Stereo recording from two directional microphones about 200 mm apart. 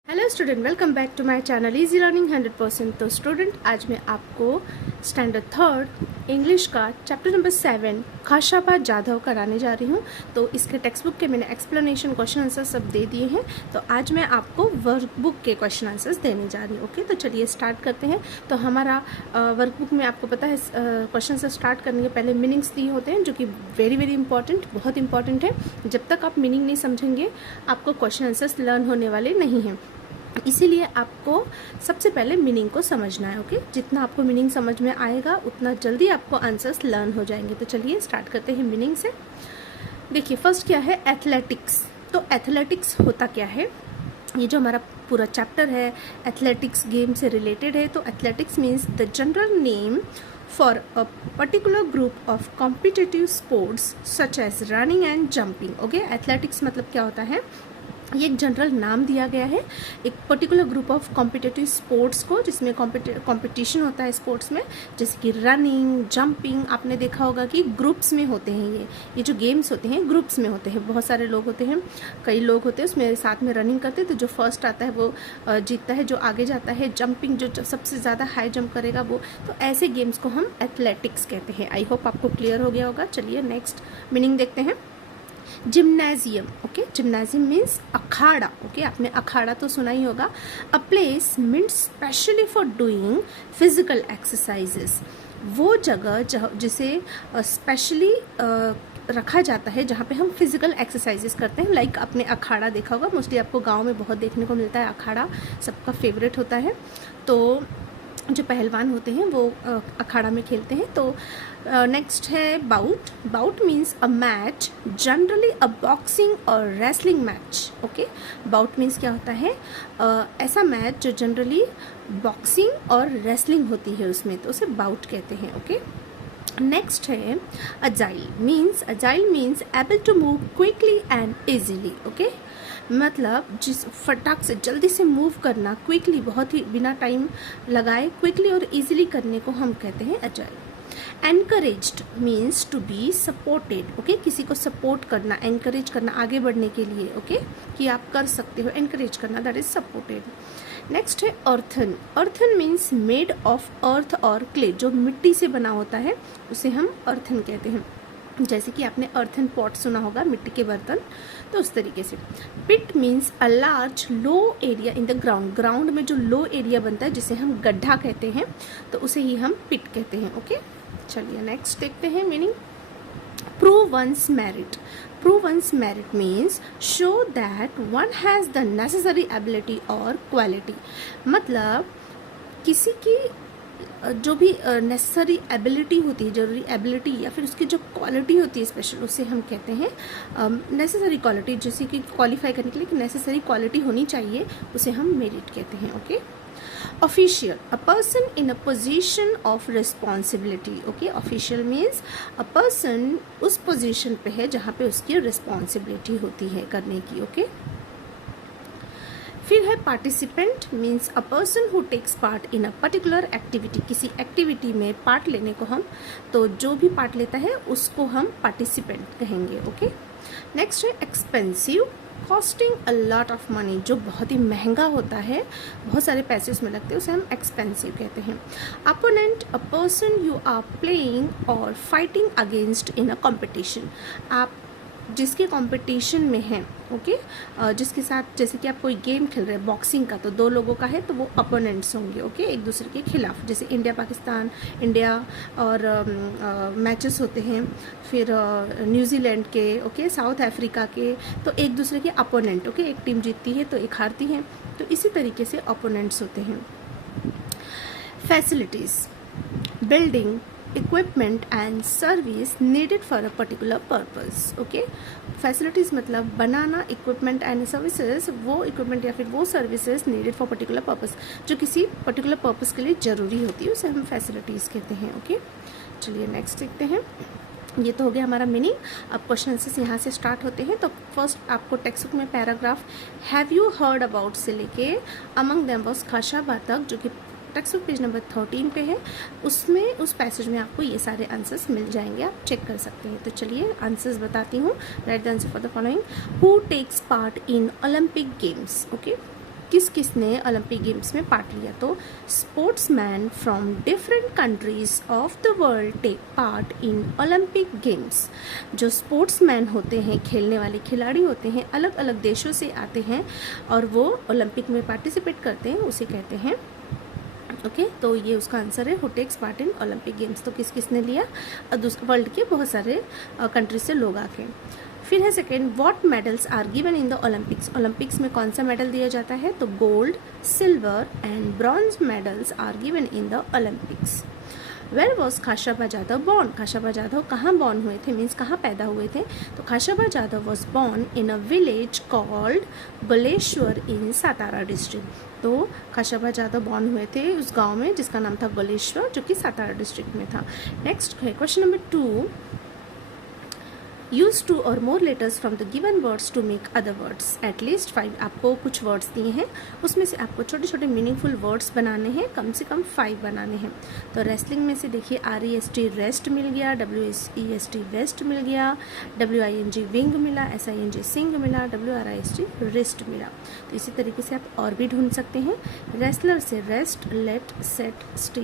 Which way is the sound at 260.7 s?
65° right (ahead or behind).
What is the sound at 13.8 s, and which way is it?
A woman's voice, 60° right (ahead or behind).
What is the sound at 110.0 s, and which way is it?
A woman's voice, 60° right (ahead or behind).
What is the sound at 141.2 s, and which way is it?
A woman's voice, 60° right (ahead or behind).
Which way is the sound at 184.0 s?
60° right (ahead or behind).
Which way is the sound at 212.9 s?
60° right (ahead or behind).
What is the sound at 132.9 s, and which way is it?
A woman's voice, 60° right (ahead or behind).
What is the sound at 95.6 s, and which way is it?
A woman's voice, 60° right (ahead or behind).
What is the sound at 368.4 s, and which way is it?
A woman's voice, 60° right (ahead or behind).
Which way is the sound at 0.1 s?
55° right (ahead or behind).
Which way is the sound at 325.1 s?
60° right (ahead or behind).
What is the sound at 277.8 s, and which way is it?
A woman's voice, 60° right (ahead or behind).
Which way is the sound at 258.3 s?
60° right (ahead or behind).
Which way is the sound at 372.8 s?
60° right (ahead or behind).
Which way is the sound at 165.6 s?
55° right (ahead or behind).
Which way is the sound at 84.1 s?
60° right (ahead or behind).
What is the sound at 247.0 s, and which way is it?
A woman's voice, 60° right (ahead or behind).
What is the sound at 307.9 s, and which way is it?
A woman's voice, 60° right (ahead or behind).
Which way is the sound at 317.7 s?
60° right (ahead or behind).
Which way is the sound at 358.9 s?
50° right (ahead or behind).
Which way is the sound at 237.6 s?
60° right (ahead or behind).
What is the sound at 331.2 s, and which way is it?
A woman's voice, 60° right (ahead or behind).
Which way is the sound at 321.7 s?
60° right (ahead or behind).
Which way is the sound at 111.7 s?
60° right (ahead or behind).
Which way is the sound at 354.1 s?
60° right (ahead or behind).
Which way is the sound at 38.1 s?
60° right (ahead or behind).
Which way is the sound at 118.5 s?
60° right (ahead or behind).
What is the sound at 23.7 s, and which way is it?
A woman's voice, 60° right (ahead or behind).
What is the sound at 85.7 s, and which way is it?
A woman's voice, 60° right (ahead or behind).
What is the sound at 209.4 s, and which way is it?
A woman's voice, 60° right (ahead or behind).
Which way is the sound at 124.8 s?
60° right (ahead or behind).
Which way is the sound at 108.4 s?
60° right (ahead or behind).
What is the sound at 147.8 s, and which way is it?
A woman's voice, 60° right (ahead or behind).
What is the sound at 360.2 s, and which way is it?
A woman's voice, 60° right (ahead or behind).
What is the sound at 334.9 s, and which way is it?
Speech, 60° right (ahead or behind).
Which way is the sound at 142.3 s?
60° right (ahead or behind).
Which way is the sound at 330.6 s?
60° right (ahead or behind).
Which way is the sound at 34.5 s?
60° right (ahead or behind).